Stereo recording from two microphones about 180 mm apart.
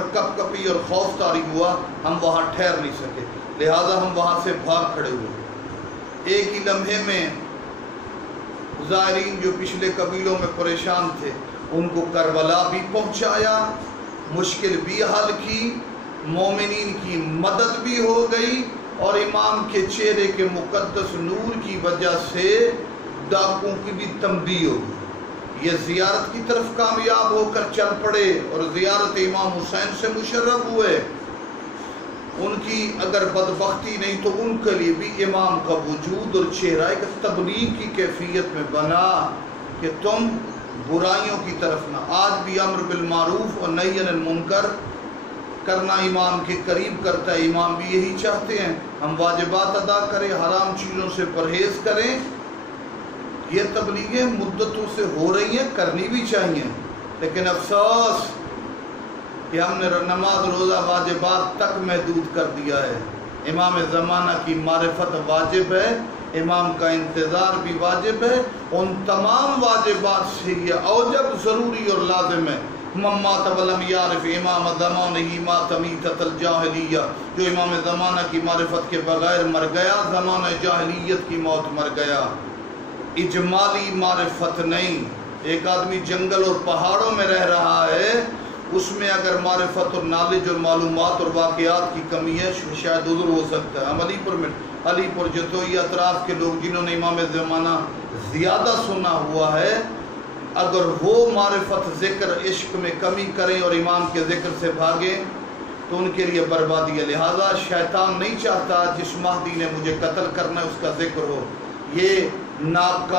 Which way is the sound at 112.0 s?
40° right (ahead or behind).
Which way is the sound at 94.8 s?
40° right (ahead or behind).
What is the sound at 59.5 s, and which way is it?
A man's voice, 40° right (ahead or behind).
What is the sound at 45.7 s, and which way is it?
A man's voice, 40° right (ahead or behind).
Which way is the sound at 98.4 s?
40° right (ahead or behind).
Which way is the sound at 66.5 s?
40° right (ahead or behind).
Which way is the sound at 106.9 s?
40° right (ahead or behind).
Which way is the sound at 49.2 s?
40° right (ahead or behind).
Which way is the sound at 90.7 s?
40° right (ahead or behind).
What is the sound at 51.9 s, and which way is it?
A man's voice, 40° right (ahead or behind).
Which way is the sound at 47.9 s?
40° right (ahead or behind).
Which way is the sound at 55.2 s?
40° right (ahead or behind).